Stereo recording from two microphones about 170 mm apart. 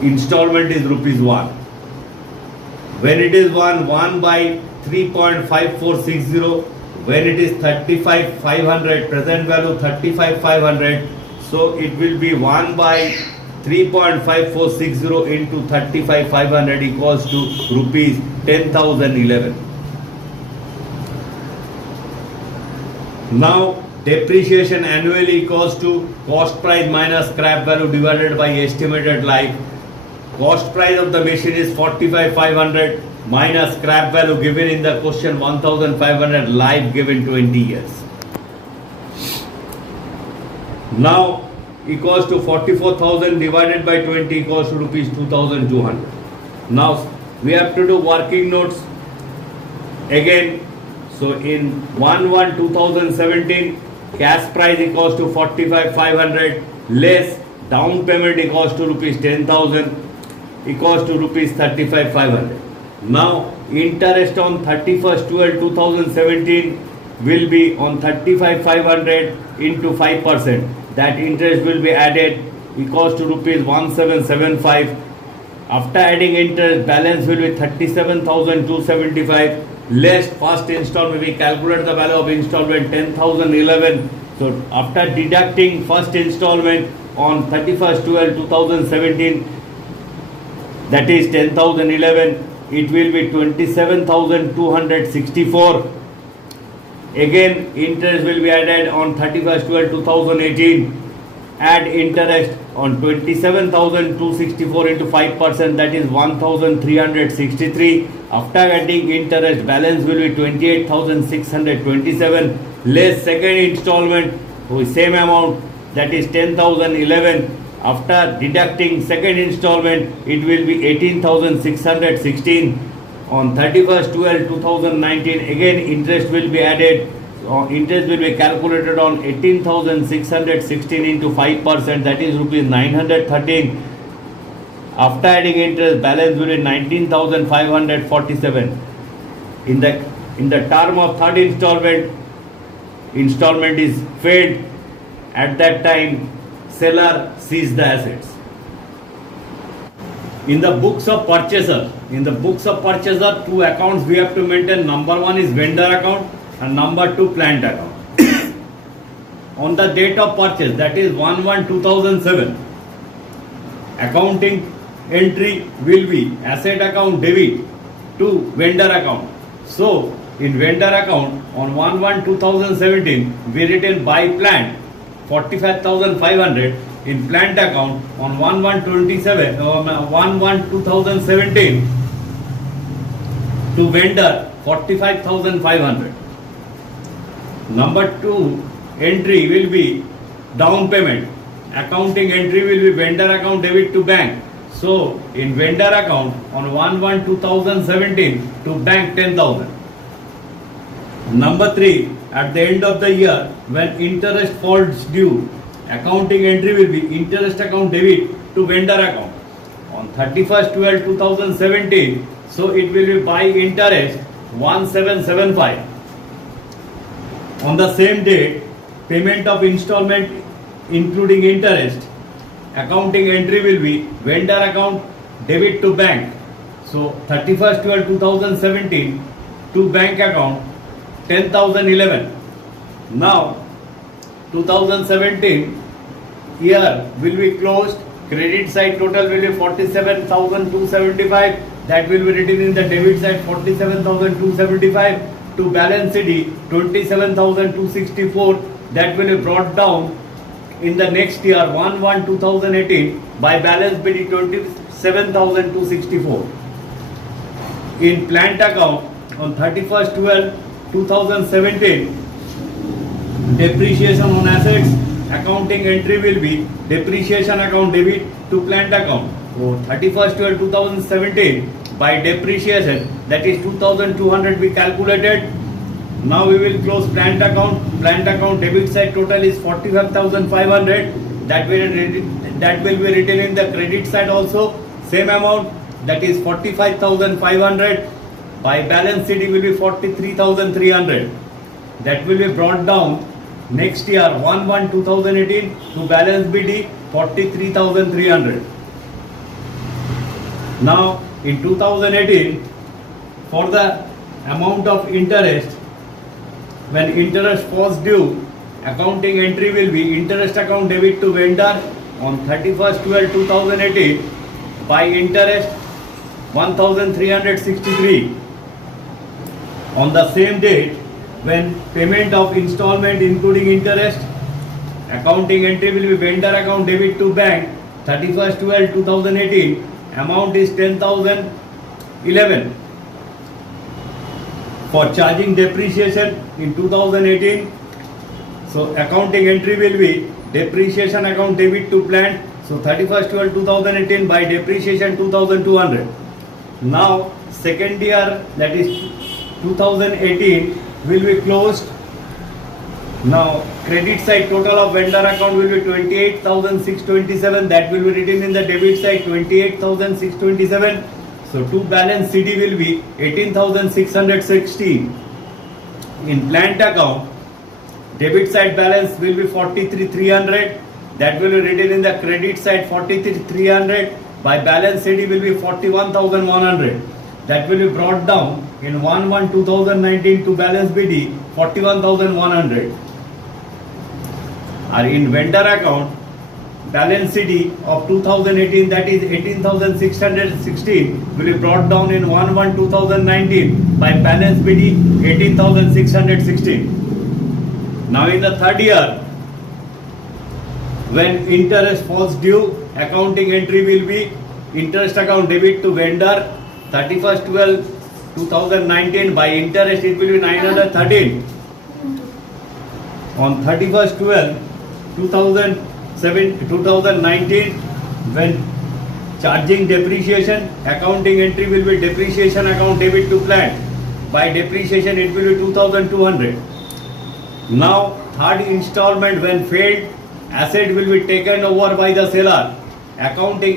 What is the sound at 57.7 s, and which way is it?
A man's voice, 65° right (ahead or behind).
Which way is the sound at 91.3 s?
45° right (ahead or behind).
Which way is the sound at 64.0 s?
60° right (ahead or behind).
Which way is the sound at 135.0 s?
40° right (ahead or behind).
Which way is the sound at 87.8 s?
55° right (ahead or behind).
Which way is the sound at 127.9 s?
50° right (ahead or behind).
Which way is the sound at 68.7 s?
60° right (ahead or behind).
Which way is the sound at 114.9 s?
55° right (ahead or behind).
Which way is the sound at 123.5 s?
55° right (ahead or behind).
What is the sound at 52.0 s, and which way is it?
A man's voice, 65° right (ahead or behind).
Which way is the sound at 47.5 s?
65° right (ahead or behind).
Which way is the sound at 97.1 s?
55° right (ahead or behind).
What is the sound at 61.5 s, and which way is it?
A man's voice, 65° right (ahead or behind).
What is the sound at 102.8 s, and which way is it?
A man's voice, 55° right (ahead or behind).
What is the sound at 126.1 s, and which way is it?
Speech, 50° right (ahead or behind).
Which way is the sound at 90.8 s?
45° right (ahead or behind).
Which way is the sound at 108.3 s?
55° right (ahead or behind).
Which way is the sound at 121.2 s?
50° right (ahead or behind).